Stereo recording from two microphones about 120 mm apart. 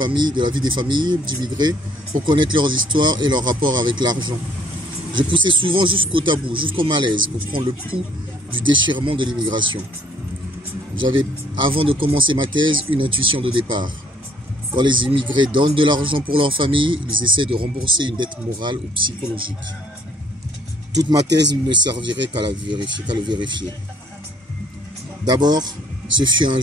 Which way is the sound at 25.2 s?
35° right (ahead or behind).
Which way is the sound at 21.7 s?
40° right (ahead or behind).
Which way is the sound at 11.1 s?
45° right (ahead or behind).